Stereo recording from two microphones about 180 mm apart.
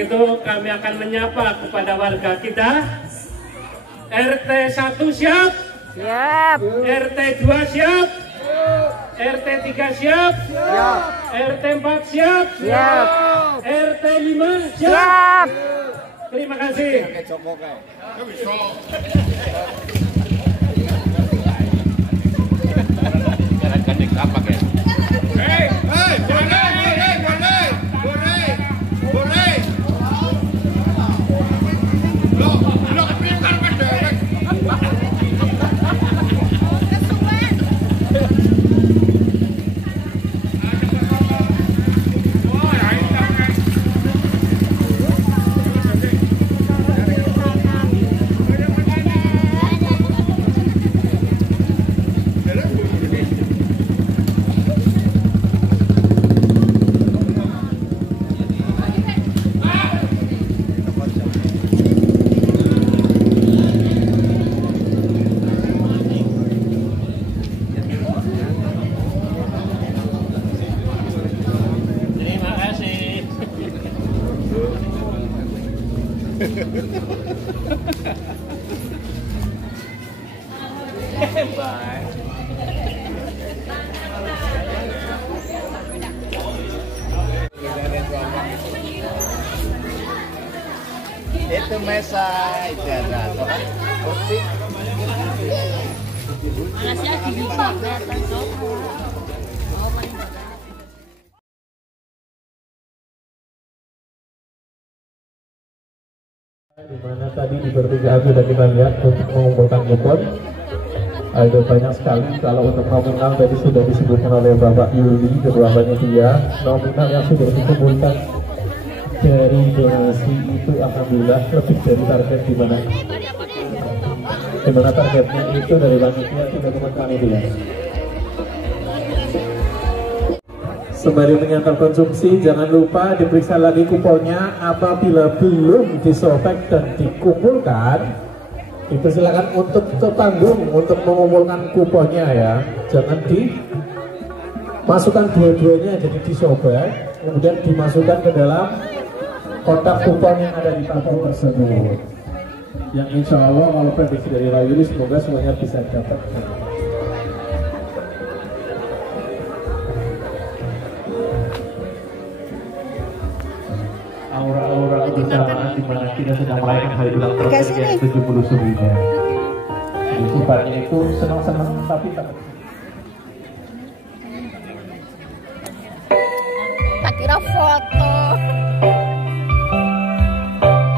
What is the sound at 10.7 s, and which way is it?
A man's voice, 10° left (ahead or behind).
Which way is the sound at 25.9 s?
45° right (ahead or behind).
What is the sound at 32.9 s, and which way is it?
Music, 50° right (ahead or behind).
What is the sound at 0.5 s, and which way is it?
A man's voice, centre (ahead or behind).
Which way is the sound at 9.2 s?
5° right (ahead or behind).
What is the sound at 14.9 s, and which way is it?
A man's voice, centre (ahead or behind).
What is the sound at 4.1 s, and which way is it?
A man's voice, centre (ahead or behind).